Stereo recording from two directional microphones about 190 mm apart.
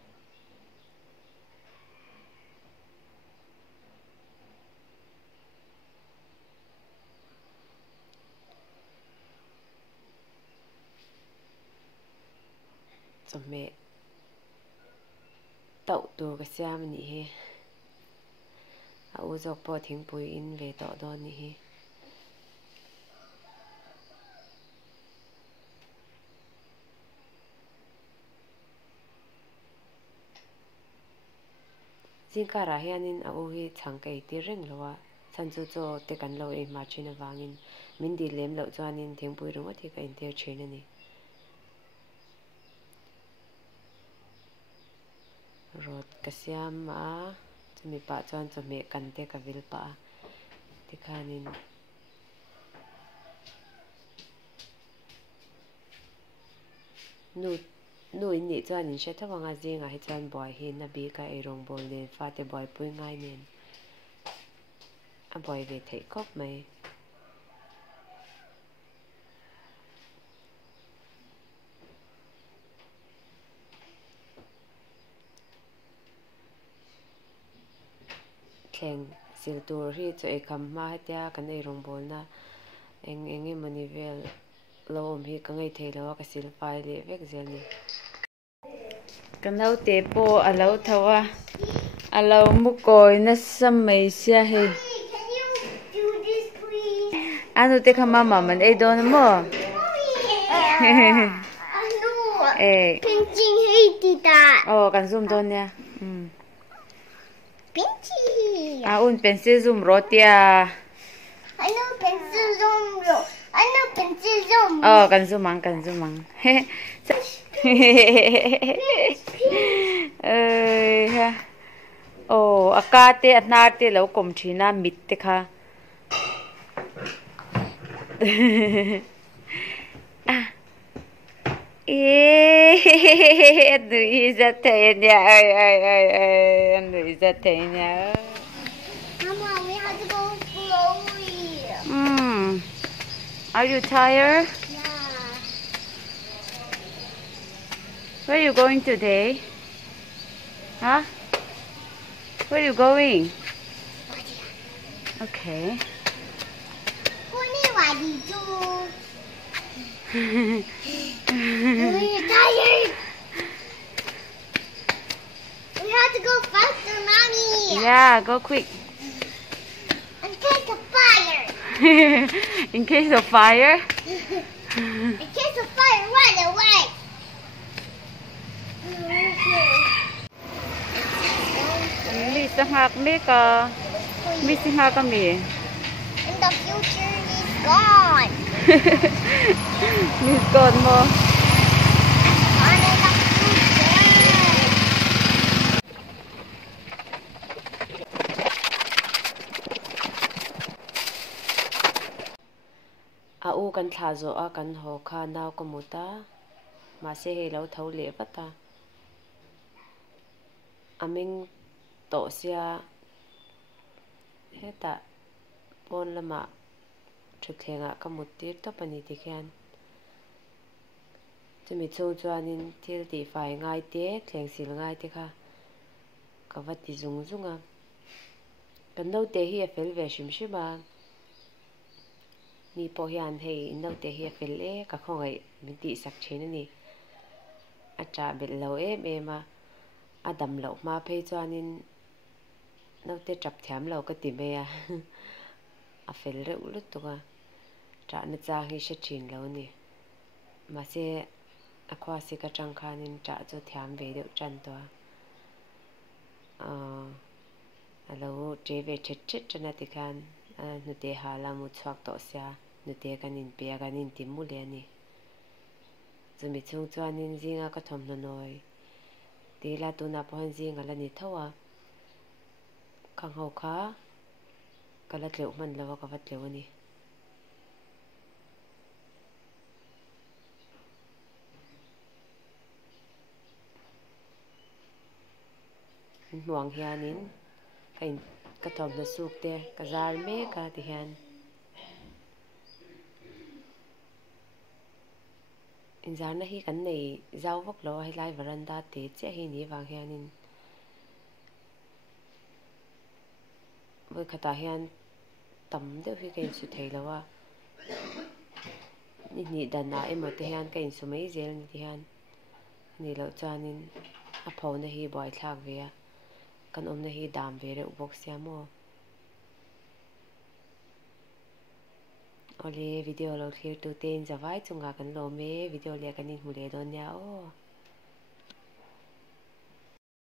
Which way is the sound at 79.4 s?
30° right (ahead or behind).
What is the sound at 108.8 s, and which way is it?
A woman's voice, 15° left (ahead or behind).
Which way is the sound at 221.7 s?
30° right (ahead or behind).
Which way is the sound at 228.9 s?
25° right (ahead or behind).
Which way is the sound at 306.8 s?
25° right (ahead or behind).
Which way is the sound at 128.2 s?
10° left (ahead or behind).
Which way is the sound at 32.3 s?
30° right (ahead or behind).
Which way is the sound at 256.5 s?
25° right (ahead or behind).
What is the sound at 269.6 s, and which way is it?
Speech, 30° right (ahead or behind).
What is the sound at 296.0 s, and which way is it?
A woman's voice, 25° right (ahead or behind).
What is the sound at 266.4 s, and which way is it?
Speech, 30° right (ahead or behind).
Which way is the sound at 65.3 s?
25° right (ahead or behind).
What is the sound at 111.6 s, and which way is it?
A child's voice, 20° left (ahead or behind).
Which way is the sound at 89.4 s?
15° left (ahead or behind).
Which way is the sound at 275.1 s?
30° right (ahead or behind).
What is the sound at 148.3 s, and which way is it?
Speech, centre (ahead or behind).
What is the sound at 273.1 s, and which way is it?
Speech, 25° right (ahead or behind).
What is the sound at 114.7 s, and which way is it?
A woman's voice, 5° left (ahead or behind).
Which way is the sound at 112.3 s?
20° left (ahead or behind).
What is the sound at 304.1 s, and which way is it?
A woman's voice, 25° right (ahead or behind).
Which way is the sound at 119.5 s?
10° left (ahead or behind).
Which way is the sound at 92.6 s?
15° left (ahead or behind).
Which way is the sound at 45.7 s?
25° right (ahead or behind).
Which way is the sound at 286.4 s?
25° right (ahead or behind).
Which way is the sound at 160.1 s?
Centre (ahead or behind).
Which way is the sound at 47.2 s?
30° right (ahead or behind).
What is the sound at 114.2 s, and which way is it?
Child singing, 20° left (ahead or behind).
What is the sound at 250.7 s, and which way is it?
Speech, 30° right (ahead or behind).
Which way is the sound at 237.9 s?
25° right (ahead or behind).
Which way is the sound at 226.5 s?
25° right (ahead or behind).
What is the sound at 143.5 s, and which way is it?
Speech, 5° left (ahead or behind).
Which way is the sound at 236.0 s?
30° right (ahead or behind).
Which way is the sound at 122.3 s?
10° left (ahead or behind).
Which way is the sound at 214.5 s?
25° right (ahead or behind).